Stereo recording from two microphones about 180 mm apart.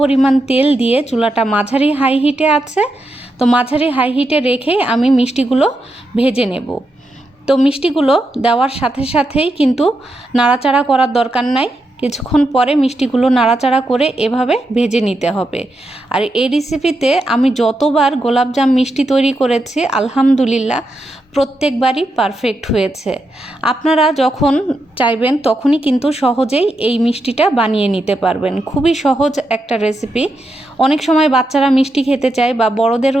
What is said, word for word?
পরিমাণ তেল দিয়ে চুলাটা মাঝারি হাই হিটে আছে। তো মাঝারি হাই হিটে রেখেই আমি মিষ্টিগুলো ভেজে নেব। তো মিষ্টিগুলো দেওয়ার সাথে সাথেই কিন্তু নাড়াচাড়া করার দরকার নাই, কিছুক্ষণ পরে মিষ্টিগুলো নাড়াচাড়া করে এভাবে ভেজে নিতে হবে। আর এই রেসিপিতে আমি যতবার গোলাপজাম মিষ্টি তৈরি করেছি আলহামদুলিল্লাহ প্রত্যেকবারই পারফেক্ট হয়েছে। আপনারা যখন চাইবেন তখনই কিন্তু সহজেই এই মিষ্টিটা বানিয়ে নিতে পারবেন। খুবই সহজ একটা রেসিপি। অনেক সময় বাচ্চারা মিষ্টি খেতে চায় বা বড়দেরও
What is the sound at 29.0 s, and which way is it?
A woman's voice, 10° left (ahead or behind).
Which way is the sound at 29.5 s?
5° right (ahead or behind).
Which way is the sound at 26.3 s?
35° left (ahead or behind).